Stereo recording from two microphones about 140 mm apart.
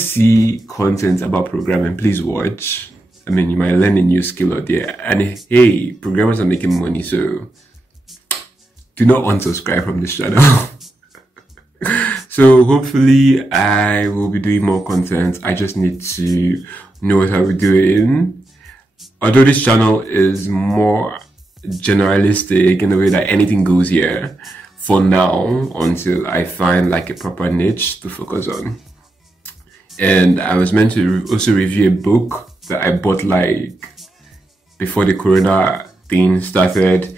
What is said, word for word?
see content about programming, please watch. I mean, you might learn a new skill out there. And hey, programmers are making money, so do not unsubscribe from this channel. So hopefully I will be doing more content. I just need to know what I will do in. Although this channel is more generalistic in the way that anything goes here for now, until I find like a proper niche to focus on. And I was meant to also review a book that I bought like before the corona thing started.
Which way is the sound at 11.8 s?
10° left (ahead or behind).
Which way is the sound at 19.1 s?
10° left (ahead or behind).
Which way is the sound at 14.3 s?
15° left (ahead or behind).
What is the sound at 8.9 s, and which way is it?
Speech, 15° left (ahead or behind).